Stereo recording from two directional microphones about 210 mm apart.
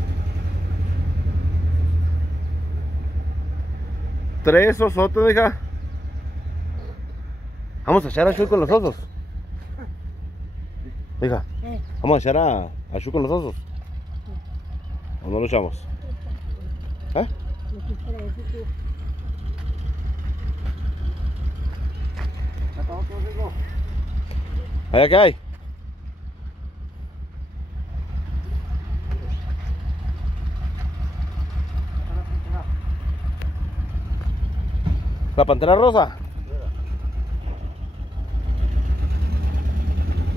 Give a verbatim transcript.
Tres osotes, hija. Vamos a echar a Shui con los osos. Hija, vamos a echar a, a Shui con los osos. ¿O no lo echamos? ¿Eh? ¿Allá qué hay? ¿La pantera rosa?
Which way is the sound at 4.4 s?
10° left (ahead or behind).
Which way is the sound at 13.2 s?
20° left (ahead or behind).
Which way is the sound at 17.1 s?
30° left (ahead or behind).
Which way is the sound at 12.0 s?
30° left (ahead or behind).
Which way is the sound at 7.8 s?
10° left (ahead or behind).